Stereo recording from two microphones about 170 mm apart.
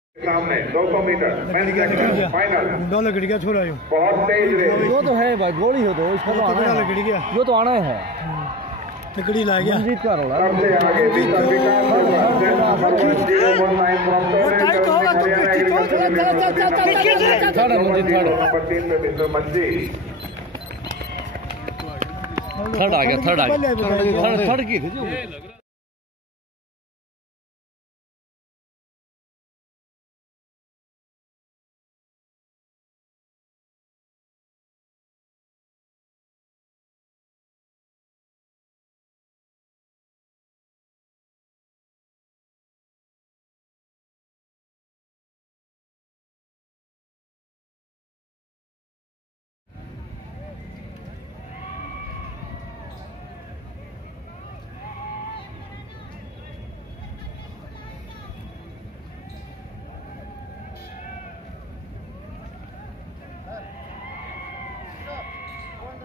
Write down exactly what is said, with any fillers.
सामने दो सौ मीटर फाइनल दो लकड़ी का छोड़ा यो बहुत तेज रेस वो तो है भाई गोली हो तो इसका तो आना है लकड़ी का यो तो आना है तकड़ी ला गया जीत कर रहा सबसे आगे विकास टाइट होगा तो पीछे तो चल चल चल चल साढ़े मंजिल साढ़े नंबर तीन पे मिस्टर मंजी थर्ड आ गया थर्ड आ गया थर्ड थर्ड की थी जो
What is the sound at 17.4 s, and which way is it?
A man's voice, 75° right (ahead or behind).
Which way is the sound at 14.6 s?
20° left (ahead or behind).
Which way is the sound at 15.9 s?
50° right (ahead or behind).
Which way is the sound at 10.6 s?
80° right.